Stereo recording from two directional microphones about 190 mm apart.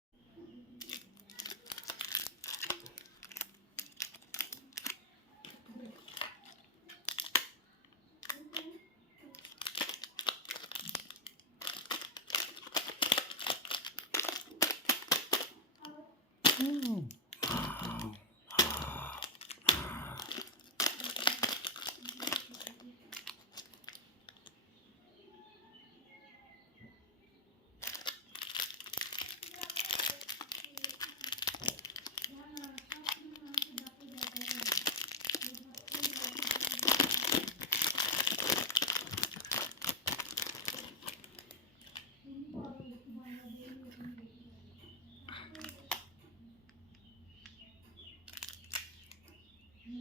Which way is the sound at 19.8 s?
10° left (ahead or behind).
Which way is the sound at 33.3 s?
20° left (ahead or behind).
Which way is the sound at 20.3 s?
20° left (ahead or behind).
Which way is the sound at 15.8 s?
25° left (ahead or behind).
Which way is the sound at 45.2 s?
25° left (ahead or behind).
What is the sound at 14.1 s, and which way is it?
Crushing, 15° left (ahead or behind).